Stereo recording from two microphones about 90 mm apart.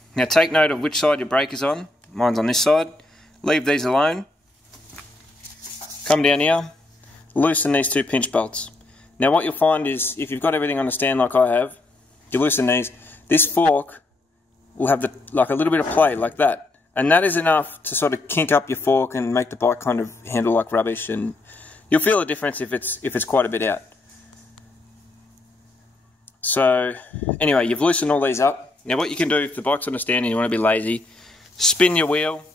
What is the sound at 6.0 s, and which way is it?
Speech, 10° left (ahead or behind).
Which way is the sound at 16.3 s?
20° left (ahead or behind).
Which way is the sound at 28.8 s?
10° left (ahead or behind).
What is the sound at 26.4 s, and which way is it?
Speech, 20° left (ahead or behind).